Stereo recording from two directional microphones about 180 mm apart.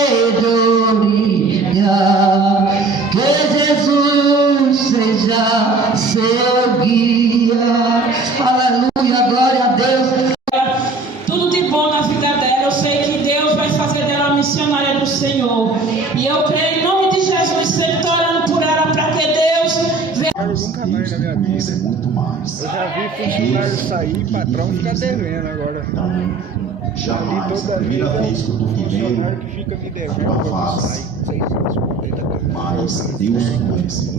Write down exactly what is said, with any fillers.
Que Jesus seja seu guia. Aleluia, glória a Deus. Tudo de bom na vida dela. Eu sei que Deus vai fazer dela uma missionária do Senhor. E eu creio em nome de Jesus, sempre estou orando por ela para que Deus venha. Deus te conhece muito mais. Eu já vi funcionário sair, patrão ficar devendo agora. Jamais, a primeira vez que eu estou querendo, agora faz. Mas Deus conhece.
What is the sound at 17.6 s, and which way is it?
Music, 25° right (ahead or behind).